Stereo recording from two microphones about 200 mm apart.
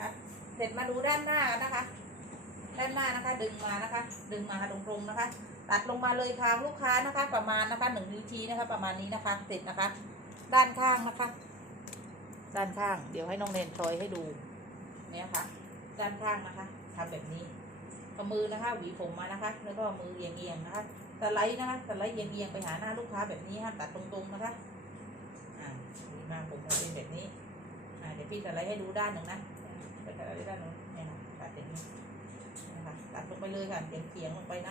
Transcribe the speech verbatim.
เสร็จมาดูด้านหน้ากันนะคะด้านหน้านะคะดึงมานะคะดึงมาตรงๆนะคะตัดลงมาเลยคางลูกค้านะคะประมาณนะคะหนึ่งนิ้วชี้นะคะประมาณนี้นะคะเสร็จนะคะด้านข้างนะคะด้านข้างเดี๋ยวให้น้องเนนซอยให้ดูเนี่ยค่ะด้านข้างนะคะทำแบบนี้เอามือนะคะหวีผมมานะคะแล้วก็มือเอียงๆนะคะสไลด์นะคะสไลด์เอียงๆไปหาหน้าลูกค้าแบบนี้ห้ามตัดตรงๆนะคะอ่าดีมากผมทำเป็นแบบนี้อ่าเดี๋ยวพี่สไลด์ให้ดูด้านหนึ่งนะไปสไลด์ด้านนู้นเนี่ยค่ะตัดอย่างนี้นะคะตัดลงไปเลยค่ะเฉียงๆลงไปนะ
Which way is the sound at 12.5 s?
10° right (ahead or behind).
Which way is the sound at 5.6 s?
15° right (ahead or behind).